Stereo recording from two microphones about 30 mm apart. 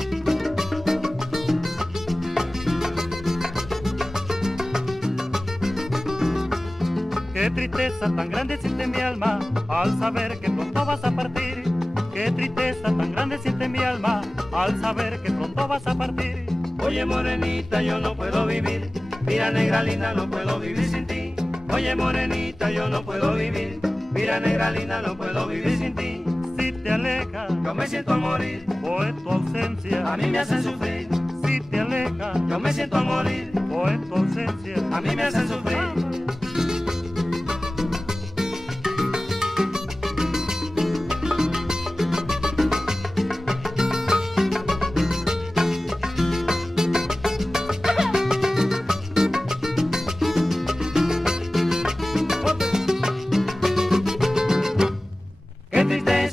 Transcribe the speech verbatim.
Qué tristeza tan grande siente mi alma al saber que pronto vas a partir. Qué tristeza tan grande siente mi alma al saber que pronto vas a partir. Oye morenita, yo no puedo vivir. Mira negra linda, no puedo vivir sin ti. Oye morenita, yo no puedo vivir. Mira negra linda, no puedo vivir sin ti. Si te alejas, yo me siento a morir. Pues tu ausencia a mí me hace sufrir. Si te alejas, yo me siento a morir. Pues tu ausencia a mí me hace sufrir.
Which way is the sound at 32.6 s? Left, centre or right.
Centre.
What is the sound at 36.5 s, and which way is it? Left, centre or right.
Music, centre.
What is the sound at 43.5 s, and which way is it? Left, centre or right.
Music, centre.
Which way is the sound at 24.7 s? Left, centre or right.
Centre.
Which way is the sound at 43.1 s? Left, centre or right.
Centre.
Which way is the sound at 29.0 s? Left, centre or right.
Centre.